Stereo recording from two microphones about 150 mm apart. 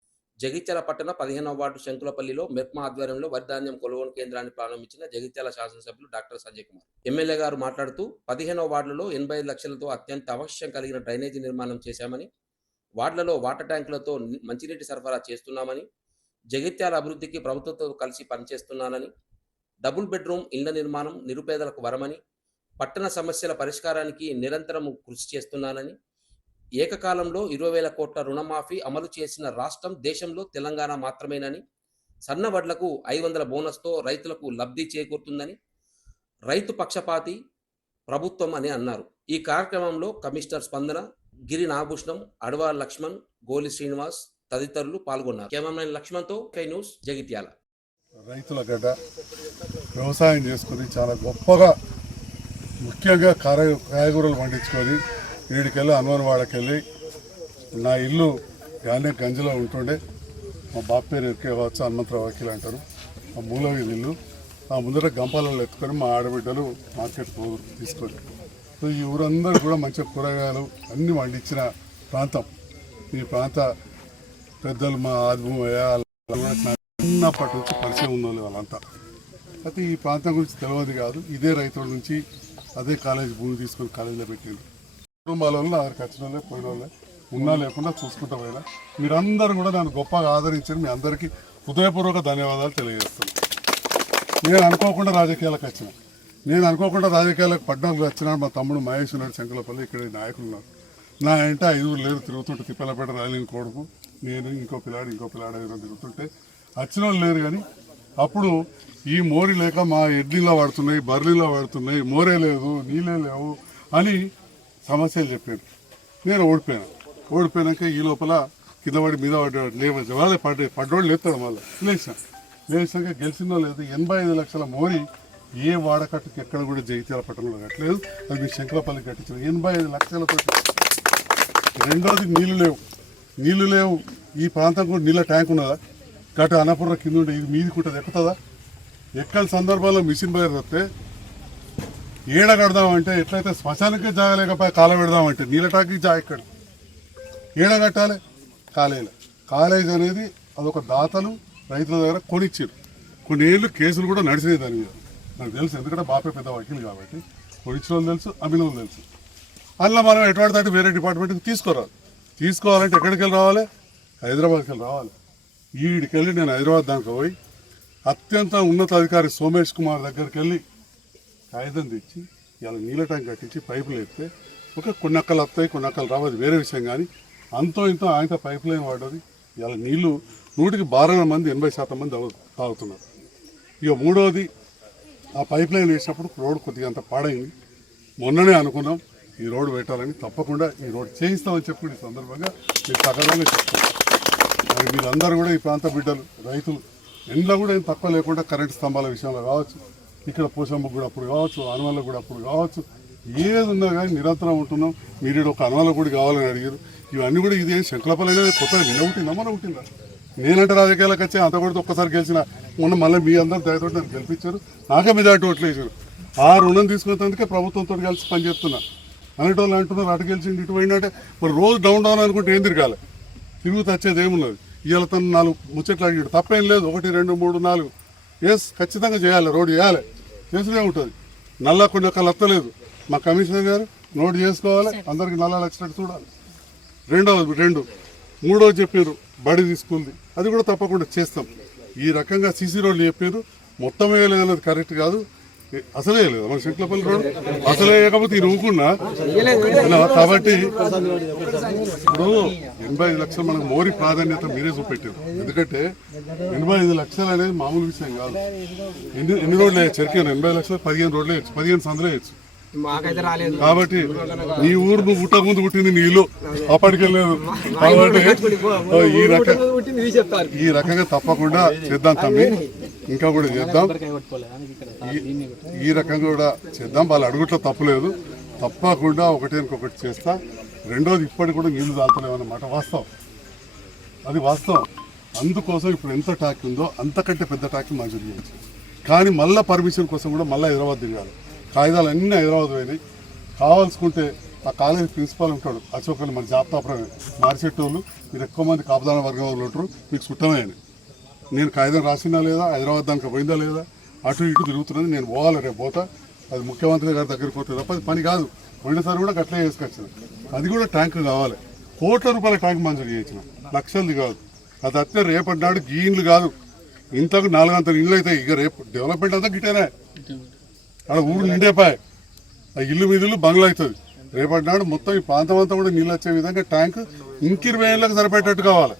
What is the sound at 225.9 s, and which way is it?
Speech, 25° right (ahead or behind).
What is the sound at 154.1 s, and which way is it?
Speech, 25° right (ahead or behind).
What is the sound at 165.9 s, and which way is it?
A man's voice, 30° right (ahead or behind).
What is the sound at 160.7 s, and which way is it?
Speech, 15° right (ahead or behind).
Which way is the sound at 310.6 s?
20° right (ahead or behind).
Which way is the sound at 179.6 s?
5° right (ahead or behind).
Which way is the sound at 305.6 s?
35° right (ahead or behind).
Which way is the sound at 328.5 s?
20° right (ahead or behind).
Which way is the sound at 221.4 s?
20° right (ahead or behind).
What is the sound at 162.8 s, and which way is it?
Speech, 25° right (ahead or behind).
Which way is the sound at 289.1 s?
30° right (ahead or behind).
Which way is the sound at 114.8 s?
35° right (ahead or behind).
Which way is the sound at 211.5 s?
25° right (ahead or behind).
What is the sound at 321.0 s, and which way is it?
A man's voice, 30° right (ahead or behind).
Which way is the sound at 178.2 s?
15° right (ahead or behind).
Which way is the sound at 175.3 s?
25° right (ahead or behind).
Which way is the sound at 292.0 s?
30° right (ahead or behind).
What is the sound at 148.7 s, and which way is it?
Speech, 25° right (ahead or behind).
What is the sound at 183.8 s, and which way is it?
Speech, 30° right (ahead or behind).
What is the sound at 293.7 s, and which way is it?
A man's voice, 20° right (ahead or behind).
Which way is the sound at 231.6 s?
25° right (ahead or behind).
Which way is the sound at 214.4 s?
30° right (ahead or behind).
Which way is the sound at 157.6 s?
15° right (ahead or behind).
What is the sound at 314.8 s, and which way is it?
A man's voice, 30° right (ahead or behind).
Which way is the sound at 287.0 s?
20° right (ahead or behind).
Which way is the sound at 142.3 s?
30° right (ahead or behind).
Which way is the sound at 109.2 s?
35° right (ahead or behind).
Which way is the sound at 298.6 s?
30° right (ahead or behind).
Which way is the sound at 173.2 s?
25° right (ahead or behind).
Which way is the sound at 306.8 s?
25° right (ahead or behind).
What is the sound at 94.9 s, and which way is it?
A man's voice, 40° right (ahead or behind).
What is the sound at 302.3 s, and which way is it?
A man's voice, 30° right (ahead or behind).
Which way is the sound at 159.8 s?
20° right (ahead or behind).